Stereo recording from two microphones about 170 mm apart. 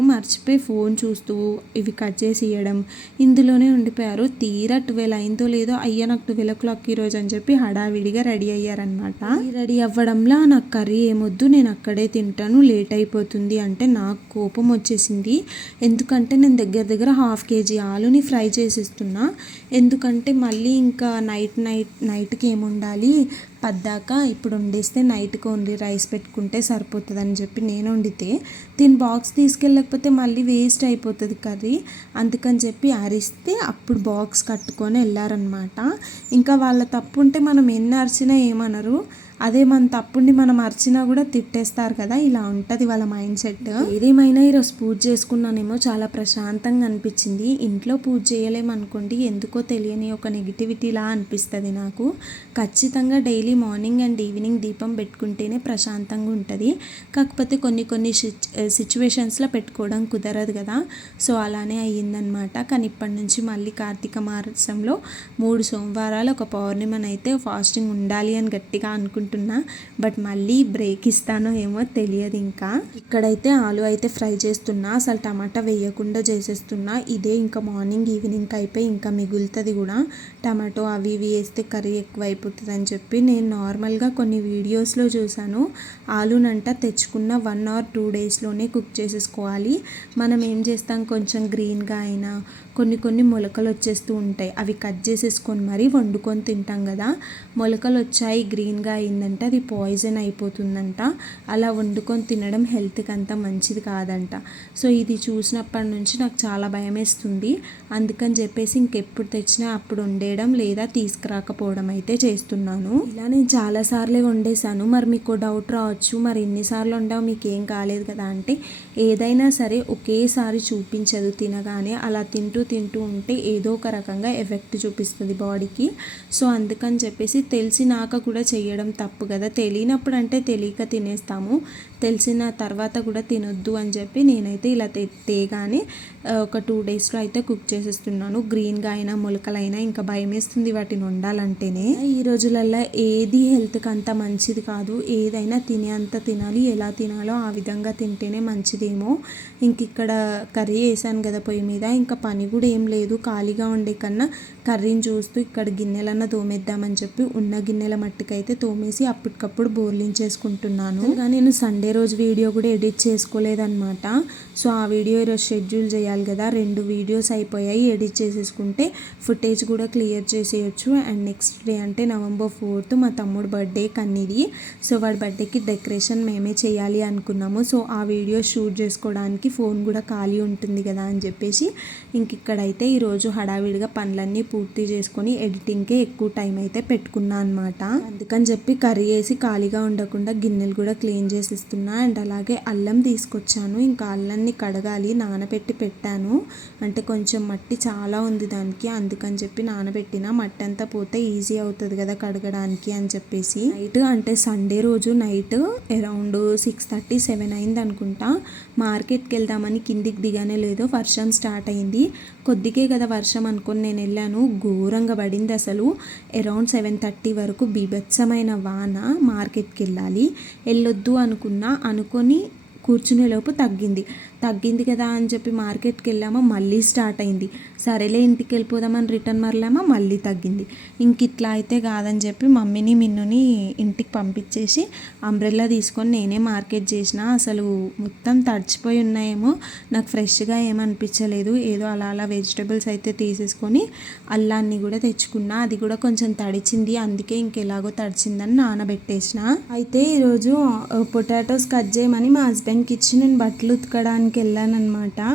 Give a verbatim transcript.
మర్చిపోయి ఫోన్ చూస్తూ ఇవి కట్ చేసి ఇవ్వడం, ఇందులోనే ఉండిపోయారు. తీరా ట్వెల్వ్ అయిందో లేదో, అయ్యా నాకు ట్వెల్వ్ ఓ క్లాక్ ఈరోజు అని చెప్పి హడావిడిగా రెడీ అయ్యారనమాట. రెడీ అవ్వడంలో నాకు కర్రీ ఏమొద్దు, నేను అక్కడే తింటాను, లేట్ అయిపోతుంది అంటే నాకు కోపం వచ్చేసింది. ఎందుకంటే నేను దగ్గర దగ్గర హాఫ్ కేజీ ఆలుని ఫ్రై చేసిస్తున్నా. ఎందుకంటే మళ్ళీ ఇంకా నైట్ నైట్ నైట్కి ఏముండాలి పద్దాక, ఇప్పుడు వండేస్తే నైట్కి ఓన్లీ రైస్ పెట్టుకుంటే సరిపోతుందని చెప్పి నేను వండితే దీని బాక్స్ తీసుకెళ్ళకపోతే మళ్ళీ వేస్ట్ అయిపోతుంది కర్రీ. అందుకని చెప్పి అరిస్తే అప్పుడు బాక్స్ కట్టుకొని వెళ్ళారనమాట. ఇంకా వాళ్ళ తప్పు ఉంటే మనం ఎన్ని అరిచినా ఏమనరు, అదే మన తప్పుండి మనం అరిచినా కూడా తిట్టేస్తారు కదా, ఇలా ఉంటుంది వాళ్ళ మైండ్ సెట్. ఏదేమైనా ఈరోజు పూజ చేసుకున్నానేమో చాలా ప్రశాంతంగా అనిపించింది. ఇంట్లో పూజ చేయలేమనుకోండి, ఎందుకో తెలియని ఒక నెగిటివిటీలా అనిపిస్తుంది నాకు. ఖచ్చితంగా డైలీ మార్నింగ్ అండ్ ఈవినింగ్ దీపం పెట్టుకుంటేనే ప్రశాంతంగా ఉంటుంది. కాకపోతే కొన్ని కొన్ని సిచ్యువేషన్స్లో పెట్టుకోవడం కుదరదు కదా, సో అలానే అయ్యిందనమాట. కానీ ఇప్పటి నుంచి మళ్ళీ కార్తీక మాసంలో మూడు సోమవారాలు ఒక పౌర్ణిమనైతే ఫాస్టింగ్ ఉండాలి అని గట్టిగా అనుకుంటున్నాను. బట్ మళ్ళీ బ్రేక్ ఇస్తానో ఏమో తెలియదు. ఇంకా ఇక్కడైతే ఆలు అయితే ఫ్రై చేస్తున్నా, అసలు టమాటా వేయకుండా చేసేస్తున్నా. ఇదే ఇంకా మార్నింగ్ ఈవినింగ్ అయిపోయి ఇంకా మిగులుతుంది కూడా. టమాటో అవి ఇవి వేస్తే కర్రీ ఎక్కువ అయిపోతుంది అని చెప్పి నేను నార్మల్గా కొన్ని వీడియోస్లో చూసాను, ఆలునంట తెచ్చుకున్న వన్ ఆర్ టూ డేస్లోనే కుక్ చేసేసుకోవాలి. మనం ఏం చేస్తాం, కొంచెం గ్రీన్గా అయినా కొన్ని కొన్ని మొలకలు వచ్చేస్తూ ఉంటాయి, అవి కట్ చేసేసుకొని మరీ వండుకొని తింటాం కదా. మొలకలు వచ్చాయి గ్రీన్గా అయిందంటే అది పాయిజన్ అయిపోతుందంట. అలా వండుకొని తినడం హెల్త్కి అంత మంచిది కాదంట. సో ఇది చూసినప్పటి నుంచి నాకు చాలా భయం వేస్తుంది. అందుకని చెప్పేసి ఇంకెప్పుడు తెచ్చినా అప్పుడు వండేయడం లేదా తీసుకురాకపోవడం అయితే చేస్తున్నాను. ఇలా నేను చాలాసార్లే వండేసాను. మరి మీకు డౌట్ రావచ్చు, మరి ఎన్నిసార్లు వండావు మీకు ఏం కాలేదు కదా అంటే, ఏదైనా సరే ఒకేసారి చూపించదు తినగానే. అలా తింటూ తింటూ ఉంటే ఏదో ఒక రకంగా ఎఫెక్ట్ చూపిస్తుంది బాడీకి. సో అందుకని చెప్పేసి తెలిసినాక కూడా చేయడం తప్పు కదా. తెలియనప్పుడు అంటే తెలియక తినేస్తాము, తెలిసిన తర్వాత కూడా తినొద్దు అని చెప్పి నేనైతే ఇలా తేగానే ఒక టూ డేస్లో అయితే కుక్ చేసేస్తున్నాను. గ్రీన్గా అయినా మొలకలైనా ఇంకా భయం వేస్తుంది వాటిని వండాలంటేనే. ఈ రోజులల్లో ఏది హెల్త్కి అంత మంచిది కాదు, ఏదైనా తినే అంత తినాలి, ఎలా తినాలో ఆ విధంగా తింటేనే మంచిదేమో. ఇంక ఇక్కడ కర్రీ వేసాను కదా పొయ్యి మీద, ఇంకా పని కూడా ఏం లేదు, ఖాళీగా ఉండే కన్నా కర్రీని చూస్తూ ఇక్కడ గిన్నెలన్నా తోమేద్దామని చెప్పి ఉన్న గిన్నెల మట్టుకైతే తోమేసి అప్పటికప్పుడు బోర్లించేసుకుంటున్నాను. ఇంకా నేను సండే రోజు వీడియో కూడా ఎడిట్ చేసుకోలేదన్నమాట. సో ఆ వీడియో ఈరోజు షెడ్యూల్ చేయాలి కదా, రెండు వీడియోస్ అయిపోయాయి. ఎడిట్ చేసేసుకుంటే ఫుటేజ్ కూడా క్లియర్ చేసేయచ్చు. అండ్ నెక్స్ట్ డే అంటే నవంబర్ ఫోర్త్ మా తమ్ముడు బర్త్డే కన్నిది. సో వాడి బర్త్డేకి డెకరేషన్ మేమే చేయాలి అనుకున్నాము. సో ఆ వీడియో షూట్ చేసుకోవడానికి ఫోన్ కూడా ఖాళీ ఉంటుంది కదా అని చెప్పేసి ఇంక ఇక్కడైతే ఈరోజు హడావిడిగా పనులన్నీ పూర్తి చేసుకొని ఎడిటింగ్కే ఎక్కువ టైం అయితే పెట్టుకున్నా అనమాట. అందుకని చెప్పి కర్రీ వేసి ఖాళీగా ఉండకుండా గిన్నెలు కూడా క్లీన్ చేసి ఇస్తున్నా. అండ్ అలాగే అల్లం తీసుకొచ్చాను, ఇంకా అల్లాన్ని కడగాలి, నానబెట్టి పెట్టాను. అంటే కొంచెం మట్టి చాలా ఉంది దానికి, అందుకని చెప్పి నానబెట్టిన. మట్టి అంతా పోతే ఈజీ అవుతుంది కదా కడగడానికి అని చెప్పేసి నైట్ అంటే సండే రోజు night around six thirty seven అయింది అనుకుంటా. మార్కెట్కి వెళ్దామని కిందికి దిగానే లేదు, వర్షం స్టార్ట్ అయింది. కొద్దిగే కదా వర్షం అనుకొని నేను వెళ్ళాను, ఘోరంగా పడింది అసలు. అరౌండ్ సెవెన్ థర్టీ వరకు బీభత్సమైన వాన. మార్కెట్కి వెళ్ళాలి వెళ్ళొద్దు అనుకున్నా, అనుకొని కూర్చునేలోపు తగ్గింది తగ్గింది కదా అని చెప్పి మార్కెట్కి వెళ్ళామా, మళ్ళీ స్టార్ట్ అయింది. సరేలే ఇంటికి వెళ్ళిపోదామని రిటర్న్ మరలామా, మళ్ళీ తగ్గింది. ఇంక ఇట్లా అయితే కాదని చెప్పి మమ్మీని మిన్నుని ఇంటికి పంపించేసి అంబ్రెల్లా తీసుకొని నేనే మార్కెట్ చేసిన. అసలు మొత్తం తడిచిపోయి ఉన్నాయేమో, నాకు ఫ్రెష్గా ఏమనిపించలేదు. ఏదో అలా అలా వెజిటబుల్స్ అయితే తీసేసుకొని అల్లాన్ని కూడా తెచ్చుకున్నా. అది కూడా కొంచెం తడిచింది, అందుకే ఇంకెలాగో తడిచిందని నానబెట్టేసిన. అయితే ఈరోజు పొటాటోస్ కట్ చేయమని మా హస్బెండ్కి ఇచ్చి నేను బట్టలు ఉతకడానికి వెళ్ళాను అనమాట.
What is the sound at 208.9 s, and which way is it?
A woman's voice, 10° right (ahead or behind).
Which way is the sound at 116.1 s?
10° right (ahead or behind).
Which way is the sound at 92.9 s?
10° right (ahead or behind).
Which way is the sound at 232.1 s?
5° right (ahead or behind).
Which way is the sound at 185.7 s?
15° right (ahead or behind).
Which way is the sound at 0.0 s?
10° right (ahead or behind).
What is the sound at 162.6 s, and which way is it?
A woman's voice, 15° right (ahead or behind).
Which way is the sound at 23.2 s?
20° right (ahead or behind).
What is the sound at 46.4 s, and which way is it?
A woman's voice, 10° right (ahead or behind).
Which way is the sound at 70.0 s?
10° right (ahead or behind).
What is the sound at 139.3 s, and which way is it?
A woman's voice, 10° right (ahead or behind).